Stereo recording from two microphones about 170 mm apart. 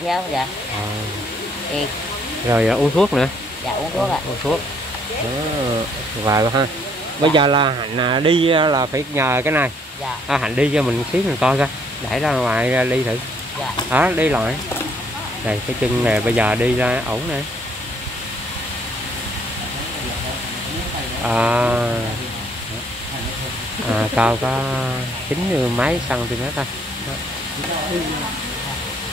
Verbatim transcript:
Dạ, dạ. À. Thì... Rồi à, uống thuốc nữa. Dạ uống thuốc ạ. À. Uống thuốc. Đó, vài ha. Bây dạ. giờ là Hạnh đi là phải nhờ cái này. Dạ. À, Hạnh đi cho mình một xíu mình coi coi. Để ra ngoài đi thử. Dạ. Đó, đi lại. Đây cái chân này bây giờ đi ra ổn nè. À, à cao có chín mươi mấy cm thôi.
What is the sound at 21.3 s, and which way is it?
Speech, 5° right (ahead or behind).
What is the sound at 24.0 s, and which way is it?
Speech, 5° right (ahead or behind).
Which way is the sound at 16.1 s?
10° right (ahead or behind).